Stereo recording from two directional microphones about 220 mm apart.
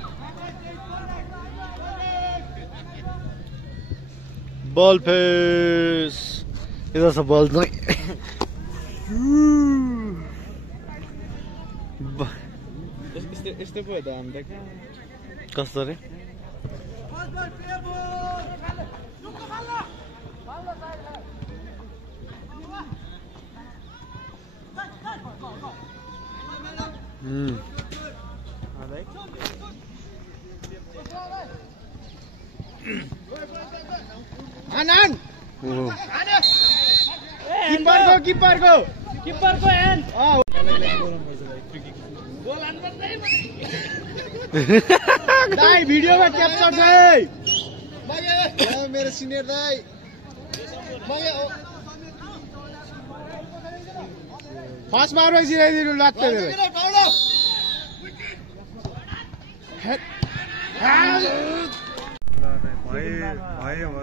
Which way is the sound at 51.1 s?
45° left (ahead or behind).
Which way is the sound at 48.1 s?
45° left (ahead or behind).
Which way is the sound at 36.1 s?
50° left (ahead or behind).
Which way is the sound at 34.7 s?
45° right (ahead or behind).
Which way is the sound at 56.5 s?
45° left (ahead or behind).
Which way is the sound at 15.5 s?
10° left (ahead or behind).